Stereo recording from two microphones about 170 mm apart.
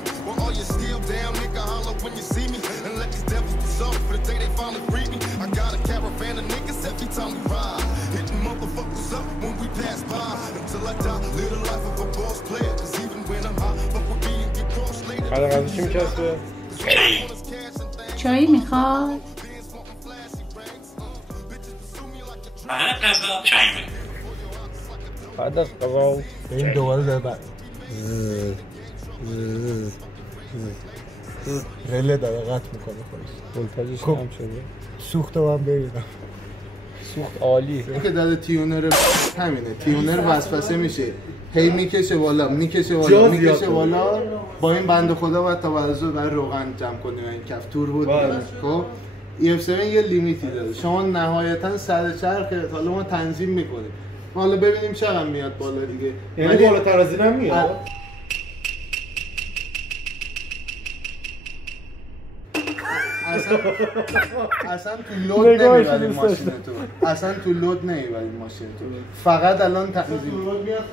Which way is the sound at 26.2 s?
Centre (ahead or behind).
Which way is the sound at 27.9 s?
35° left (ahead or behind).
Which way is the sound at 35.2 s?
10° right (ahead or behind).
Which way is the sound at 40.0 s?
25° left (ahead or behind).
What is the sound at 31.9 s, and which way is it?
A man's voice, 10° right (ahead or behind).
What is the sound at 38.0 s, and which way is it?
A man's voice, 25° left (ahead or behind).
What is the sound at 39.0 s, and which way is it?
Speech, centre (ahead or behind).